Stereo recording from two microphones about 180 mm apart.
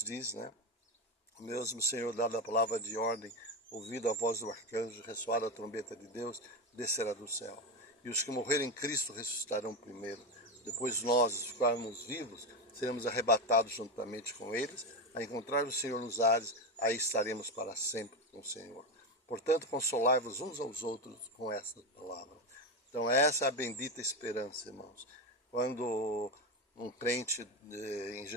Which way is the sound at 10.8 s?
50° left (ahead or behind).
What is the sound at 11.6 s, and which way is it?
Speech, 60° left (ahead or behind).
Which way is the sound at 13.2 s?
55° left (ahead or behind).